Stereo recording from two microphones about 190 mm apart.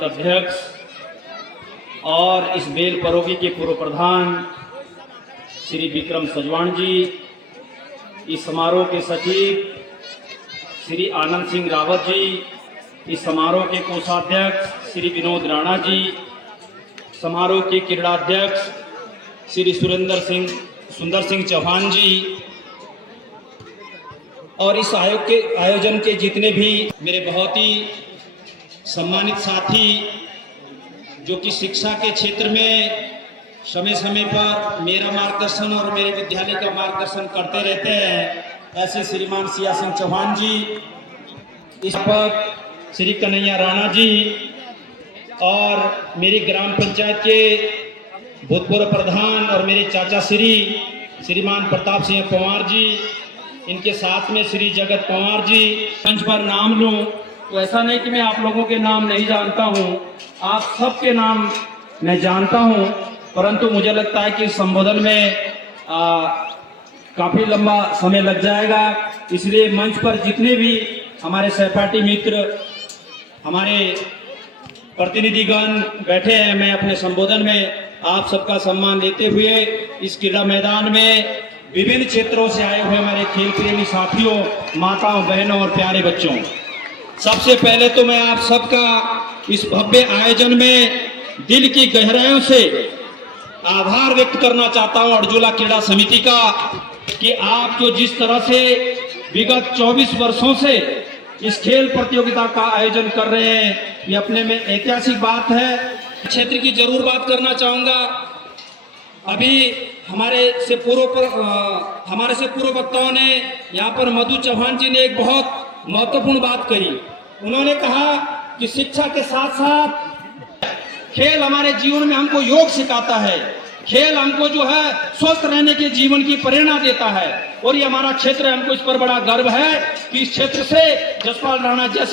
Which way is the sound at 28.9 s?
65° right (ahead or behind).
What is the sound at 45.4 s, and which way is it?
A man's voice, 50° right (ahead or behind).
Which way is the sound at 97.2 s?
40° right (ahead or behind).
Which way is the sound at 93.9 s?
65° right (ahead or behind).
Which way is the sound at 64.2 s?
30° right (ahead or behind).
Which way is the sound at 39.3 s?
25° right (ahead or behind).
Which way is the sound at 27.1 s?
65° right (ahead or behind).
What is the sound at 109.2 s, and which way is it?
A man's voice, 55° right (ahead or behind).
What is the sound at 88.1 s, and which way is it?
A man's voice, 65° right (ahead or behind).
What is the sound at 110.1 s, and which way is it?
A man's voice, 55° right (ahead or behind).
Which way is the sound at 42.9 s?
25° right (ahead or behind).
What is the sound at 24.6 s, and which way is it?
A man's voice, 65° right (ahead or behind).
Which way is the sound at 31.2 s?
65° right (ahead or behind).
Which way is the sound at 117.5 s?
35° right (ahead or behind).